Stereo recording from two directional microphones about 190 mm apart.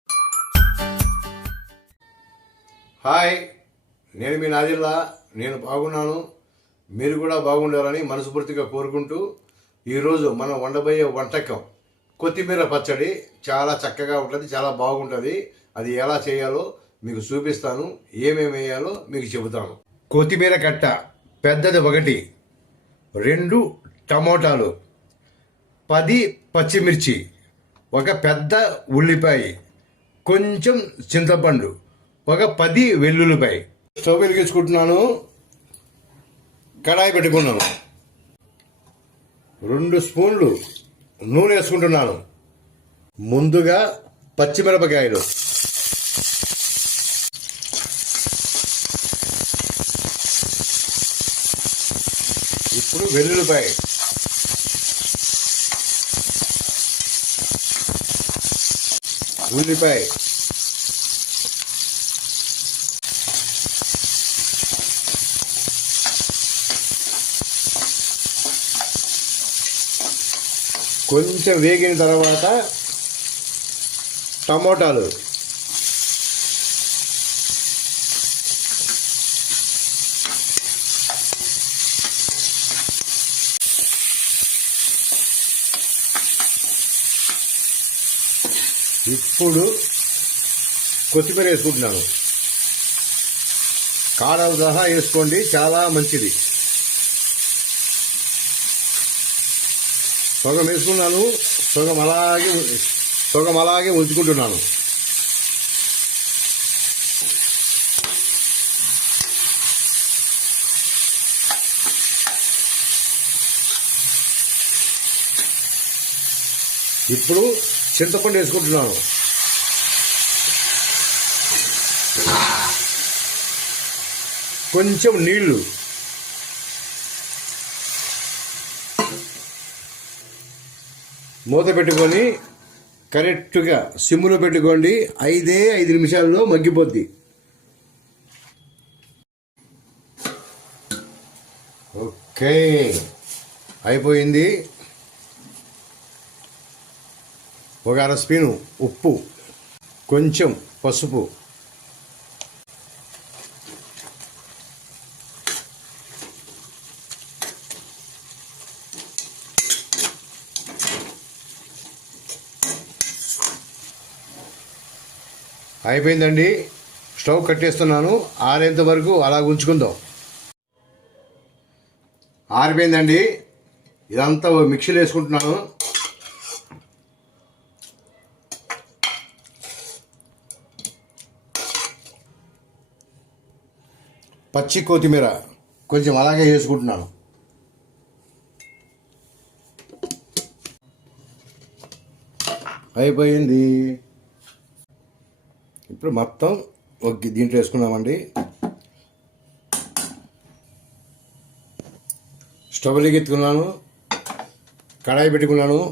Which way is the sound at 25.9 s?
60° left (ahead or behind).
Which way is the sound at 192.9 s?
40° right (ahead or behind).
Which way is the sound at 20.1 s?
60° left (ahead or behind).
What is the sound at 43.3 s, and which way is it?
Speech, 45° right (ahead or behind).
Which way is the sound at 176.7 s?
Centre (ahead or behind).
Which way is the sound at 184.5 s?
40° right (ahead or behind).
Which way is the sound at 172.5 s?
5° left (ahead or behind).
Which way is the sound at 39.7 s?
60° left (ahead or behind).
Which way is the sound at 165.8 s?
55° right (ahead or behind).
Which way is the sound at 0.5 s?
Centre (ahead or behind).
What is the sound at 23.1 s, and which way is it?
Speech, 60° left (ahead or behind).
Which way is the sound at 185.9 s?
45° right (ahead or behind).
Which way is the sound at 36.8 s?
50° left (ahead or behind).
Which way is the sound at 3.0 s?
5° right (ahead or behind).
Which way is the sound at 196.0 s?
45° right (ahead or behind).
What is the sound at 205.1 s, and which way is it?
Speech, 50° right (ahead or behind).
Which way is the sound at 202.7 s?
35° right (ahead or behind).